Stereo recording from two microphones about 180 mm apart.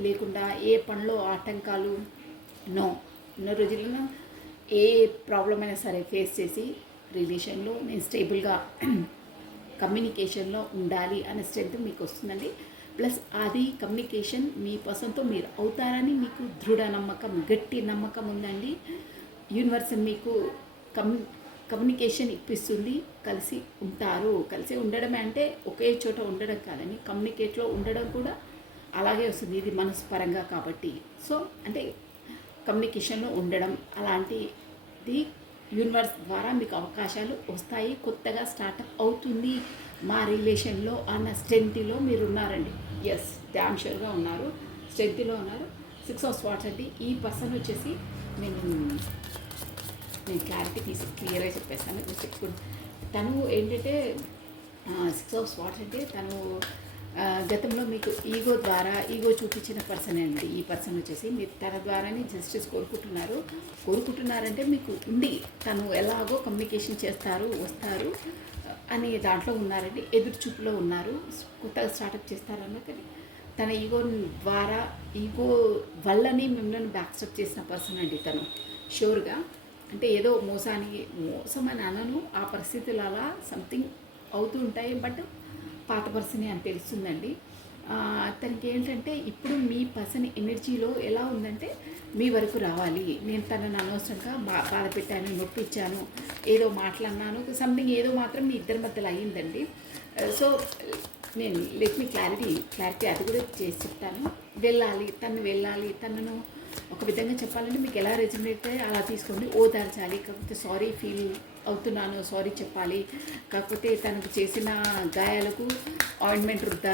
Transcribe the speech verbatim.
లేకుండా ఏ పనిలో ఆటంకాలు నో, ఉన్న రోజులను ఏ ప్రాబ్లం అయినా సరే ఫేస్ చేసి రిలేషన్లో నేను స్టేబుల్గా కమ్యూనికేషన్లో ఉండాలి అనే స్ట్రెంత్ మీకు వస్తుందండి. ప్లస్ అది కమ్యూనికేషన్ మీ పర్సన్తో మీరు అవుతారని మీకు దృఢ నమ్మకం, గట్టి నమ్మకం ఉందండి. యూనివర్స్ మీకు కమ్యూ కమ్యూనికేషన్ ఇప్పిస్తుంది. కలిసి ఉంటారు. కలిసి ఉండడమే అంటే ఒకే చోట ఉండడం కాదని, కమ్యూనికేట్లో ఉండడం కూడా అలాగే వస్తుంది. ఇది మనస్పరంగా కాబట్టి, సో అంటే కమ్యూనికేషన్లో ఉండడం అలాంటిది యూనివర్స్ ద్వారా మీకు అవకాశాలు వస్తాయి. కొత్తగా స్టార్ట్అప్ అవుతుంది మా రిలేషన్లో అన్న స్ట్రెంత్లో మీరు ఉన్నారండి. ఎస్, డ్యామ్ షూర్గా ఉన్నారు, స్ట్రెంత్లో ఉన్నారు. సిక్స్ ఆఫ్ స్వార్డ్స్ అండి. ఈ పర్సన్ వచ్చేసి నేను నేను క్లారిటీ తీసి క్లియర్గా చెప్పేస్తాను. ఇప్పుడు తను ఏంటంటే సిక్స్ ఆఫ్ స్వార్డ్స్ అంటే తను గతంలో మీకు ఈగో ద్వారా ఈగో చూపించిన పర్సన్ అండి. ఈ పర్సన్ వచ్చేసి మీరు తన ద్వారానే జస్టిస్ కోరుకుంటున్నారు. కోరుకుంటున్నారంటే మీకు ఉంది, తను ఎలాగో కమ్యూనికేషన్ చేస్తారు, వస్తారు అని దాంట్లో ఉన్నారండి. ఎదురు చూపులో ఉన్నారు. కొత్తగా స్టార్ట్అప్ చేస్తారన్న కానీ తన ఈగో ద్వారా ఈగో వల్లని మిమ్మల్ని బ్యాక్ స్టెప్ చేసిన పర్సన్ అండి తను షూర్గా. అంటే ఏదో మోసానికి మోసం అని అనను, ఆ పరిస్థితులు అలా సంథింగ్ అవుతూ ఉంటాయి. బట్ పాత పర్సనే అని తెలుస్తుందండి. తనకి ఏంటంటే ఇప్పుడు మీ పర్సన్ ఎనర్జీలో ఎలా ఉందంటే మీ వరకు రావాలి, నేను తనను అనవసరంగా బా బాధ పెట్టాను, నొప్పించాను, ఏదో మాట్లాడినాను, సంథింగ్ ఏదో మాత్రం మీ ఇద్దరి మధ్యలో అయ్యిందండి. సో నేను లెట్ మీ క్లారిటీ క్లారిటీ అది కూడా చేసి చెప్తాను. వెళ్ళాలి, తను వెళ్ళాలి, తనను ఒక విధంగా చెప్పాలంటే మీకు ఎలా రెజనేట్ అయితే అలా తీసుకోండి. ఓదార్చాలి, కాకపోతే సారీ ఫీల్ అవుతున్నాను, సారీ చెప్పాలి, కాకపోతే తనకు చేసిన గాయాలకు ఆయింట్మెంట్ రుద్దాలి.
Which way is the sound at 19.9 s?
45° left (ahead or behind).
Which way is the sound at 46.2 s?
45° left (ahead or behind).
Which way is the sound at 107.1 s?
45° left (ahead or behind).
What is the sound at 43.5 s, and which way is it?
Speech, 40° left (ahead or behind).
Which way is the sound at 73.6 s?
45° left (ahead or behind).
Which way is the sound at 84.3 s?
45° left (ahead or behind).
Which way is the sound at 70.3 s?
45° left (ahead or behind).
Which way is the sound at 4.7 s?
45° left (ahead or behind).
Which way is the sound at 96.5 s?
50° left (ahead or behind).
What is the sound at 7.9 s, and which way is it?
A woman's voice, 45° left (ahead or behind).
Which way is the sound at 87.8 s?
45° left (ahead or behind).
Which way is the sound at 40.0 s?
45° left (ahead or behind).